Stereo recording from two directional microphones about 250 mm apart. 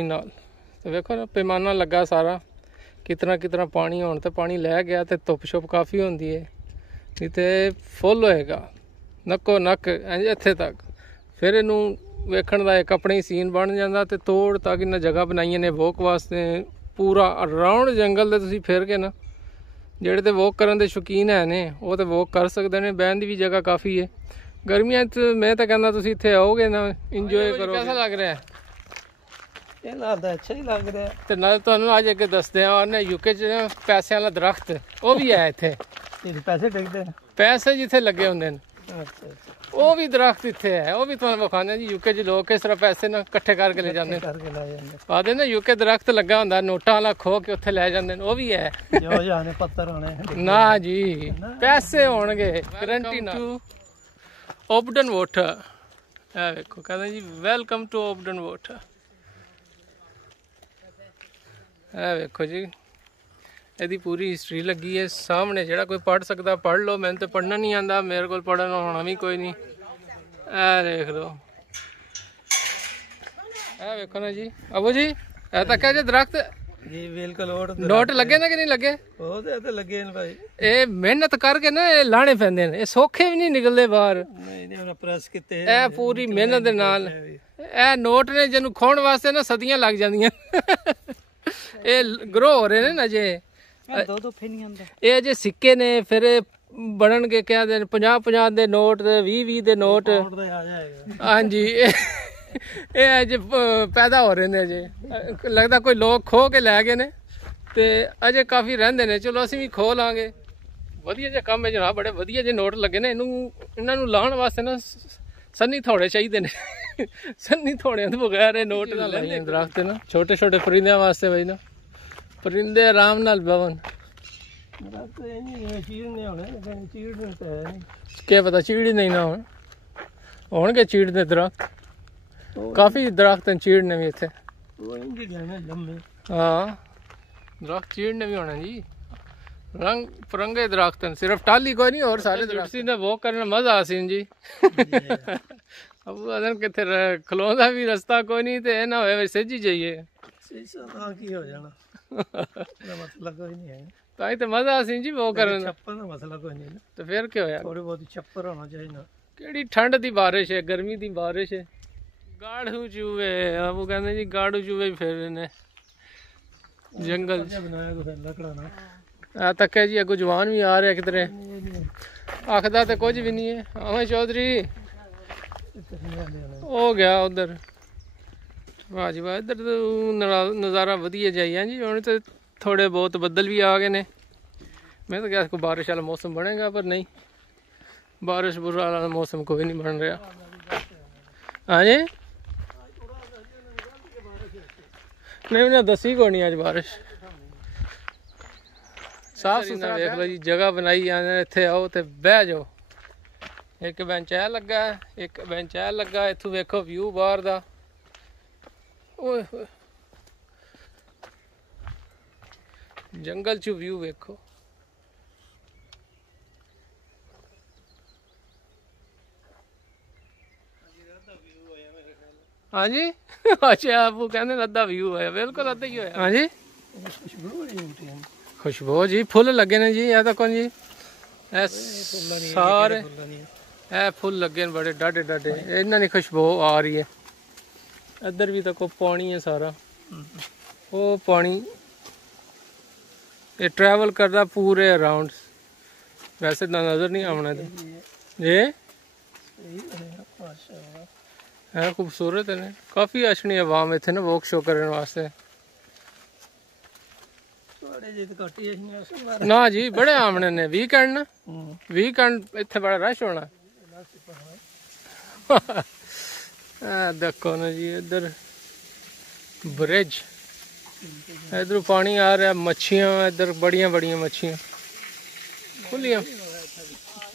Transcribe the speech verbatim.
नाल तो वेखो ना पैमाना लगा सारा कितना कितना पानी होने तो पानी लै गया तो धुप छुप काफ़ी होंदी है नहीं तो फुल होएगा नक्को नक इत्थे तक फिर इनू वेखण दा एक अपनी सीन बन जाता तो तोड़ तक इन्हें जगह बनाई ने वॉक वास्ते पूरा अराउंड जंगल दे तुसीं फिर के ना जेड़े तो वॉक करन दे शौकीन है ने वो तो वॉक कर सकते हैं। बहन की भी जगह काफ़ी है गर्मियां च मैं तो कहना तुसीं इत्थे आओगे ना इंजॉय करो। कैसा लग रहा है? ये लगता अच्छा ही लग रहा है। तो नाल तुहानूं अज अगे दसदे आं यूके च पैसे वाला दरख्त वो भी है इत्थे पैसे डिगदे पैसे जिथे लगे होंदे ने वो भी दरख्त इत्थे है वो भी तुहानूं विखाने जी यूके च लोग किस तरह पैसे ना इकट्ठे करके ले जाते आखदे ना यूके दरख्त लगा होंदा नोटां वाला खो के उत्थे लै जांदे ने वो भी है पत्थर होने ना जी पैसे होणगे गारंटी ना। ओपडन वाटर है वेखो कहते जी वेलकम टू ओपडन वाटर है वेखो जी यदी पूरी हिस्टरी लगी है सामने जेड़ा कोई पढ़ सकता पढ़ लो मैंने तो पढ़ना नहीं आता मेरे को पढ़ना होना भी कोई नहीं ए देख लो है वेखो ना जी। अबू जी ऐ तो क्या जी दरख्त जी बिल्कुल नोट लगे ना कि नहीं लगे वो तो लगे ने भाई ए मेहनत करके ना ये लाने पैंदे ने सौखे भी नहीं निकलते बाहर नहीं नहीं उन्हें प्रेस कीते ए पूरी मेहनत दे नाल ए नोट ने जिन्नू खोण वास्ते ना सदियां लग जांदियां ए ग्रो हो रहे ने ना जे दो दो ये जे सिक्के ने फिर बनन के क्या दे पचास पचास दे नोट बीस बीस दे नोट हाँ जी ये अज पैदा हो रहे ने अजे लगता कोई लोग खो के लै गए ने ते अजे काफ़ी रहिंदे ने चलो असीं भी खो लांगे वधिया जिहा काम है जनाब बड़े वधिया जे नोट लगे ने इनू इन्हां नूं लाउण वास्ते ना सन्नी थोड़े चाहिए ने सन्नी थोड़े तो बगैर ये नोट लैंदे दरख्त ना छोटे छोटे परिंदे वास्ते भाई ना परिंदे आराम नाल बवन क्या पता चीड़ नहीं ना होणगे चीड़ दे दरख्त काफ़ी दरख्त चीड़ ने भी इत्थे हाँ दरख्त चीड़ ने भी होना जी रंग परंगे दरख्त सिर्फ टाली कोई नहीं और सारे दरख्त ने वॉक करने मजा आ सी जी अब अदन किथे खलोंदा भी रास्ता कोई नहीं ते ना होवे सजी जाइए की हो जाना मसला कोई नहीं है ताई तो मजा आ सी जी वॉक करने छप्पर दा मसला कोई नहीं तो फिर क्या होया थोड़ी बहुत छप्पर होना चाहिए ना केड़ी ठंड दी बारिश है गर्मी दी बारिश है गाड़ू चूहे अब वो कहते जी गाड़ू चूहे भी फिर ने जंगल आ तक है जी अगो जवान भी आ रहा किधरे आखदा तो कुछ भी नहीं है अमर चौधरी हो गया उधर वाह जी वाह इधर तो नज़ारा वधिया जाइए जी हम तो थोड़े बहुत बदल भी आ गए ने मैं तो क्या को बारिश वाला मौसम बनेगा पर नहीं बारिश बुरा वाला मौसम कोई नहीं बन रहा। हाँ जी नहीं उन्हें दसी को नहीं आज बारिश साफ सुथरा देख लो जी जगह बनाई इत्थे आओ तो बह जाओ एक बेंच ऐ लगा एक बेंच ऐ लगा इत्थों वेखो व्यू बाहर दा ओए होए जंगल चू व्यू वेखो हाँ जी अच्छा आप कहते अद्धा व्यू है बिल्कुल अद्धा ही होया। हाँ जी खुशबू जी फुल लगे ने जी या तो कौन जी ए सारे ए फुल लगे ने बड़े डाडे डाडे इन्हां दी खुशबू आ रही है इधर भी तो को पानी है सारा वो पानी ये ट्रैवल करता पूरे अराउंड वैसे तो नजर नहीं आना ये है खूबसूरत है ने काफ़ी अच्छी आवाम इतने ना वॉक शो करने वास्ते ना जी बड़े आमने ने वीकेंड ना वीकेंड इतने बड़ा रश होना देखो ना जी इधर ब्रिज इधर पानी आ रहा मच्छियां इधर बड़िया बड़िया मच्छियां खुलियां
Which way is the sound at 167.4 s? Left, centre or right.
Right.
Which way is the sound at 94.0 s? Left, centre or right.
Left.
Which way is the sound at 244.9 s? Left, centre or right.
Centre.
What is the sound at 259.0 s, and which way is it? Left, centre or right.
Speech, right.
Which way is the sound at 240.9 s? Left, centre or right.
Left.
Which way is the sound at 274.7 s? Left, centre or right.
Left.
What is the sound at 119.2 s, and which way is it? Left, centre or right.
Speech, centre.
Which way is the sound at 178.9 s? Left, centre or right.
Centre.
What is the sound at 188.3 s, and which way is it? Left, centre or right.
Speech, centre.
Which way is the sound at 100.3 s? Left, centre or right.
Left.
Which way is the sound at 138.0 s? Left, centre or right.
Centre.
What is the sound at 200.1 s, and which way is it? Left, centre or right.
Speech, centre.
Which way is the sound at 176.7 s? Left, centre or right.
Centre.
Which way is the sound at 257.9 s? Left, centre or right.
Right.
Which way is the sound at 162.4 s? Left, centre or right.
Centre.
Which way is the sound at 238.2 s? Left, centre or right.
Left.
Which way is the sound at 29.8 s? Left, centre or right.
Centre.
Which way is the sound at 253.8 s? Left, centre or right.
Centre.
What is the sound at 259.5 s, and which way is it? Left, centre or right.
Speech, centre.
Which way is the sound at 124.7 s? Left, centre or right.
Centre.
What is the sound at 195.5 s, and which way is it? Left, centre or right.
Speech, centre.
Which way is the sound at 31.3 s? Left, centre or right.
Centre.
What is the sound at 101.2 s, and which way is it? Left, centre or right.
Speech, centre.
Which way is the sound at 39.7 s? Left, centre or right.
Centre.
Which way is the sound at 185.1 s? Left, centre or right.
Centre.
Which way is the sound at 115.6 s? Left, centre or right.
Centre.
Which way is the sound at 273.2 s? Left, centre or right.
Right.